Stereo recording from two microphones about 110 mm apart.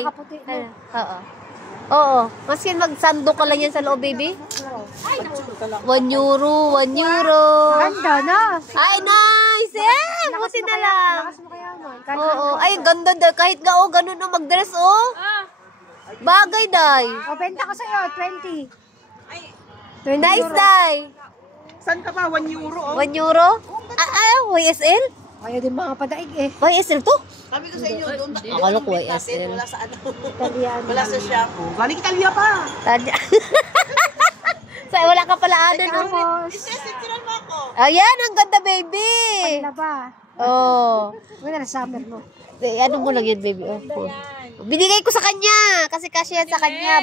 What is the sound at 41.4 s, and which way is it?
A woman's voice, 10° right (ahead or behind).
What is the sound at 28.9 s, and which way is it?
Speech, 65° right (ahead or behind).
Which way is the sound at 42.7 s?
70° right (ahead or behind).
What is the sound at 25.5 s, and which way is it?
A woman's voice, 5° left (ahead or behind).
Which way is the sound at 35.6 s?
30° right (ahead or behind).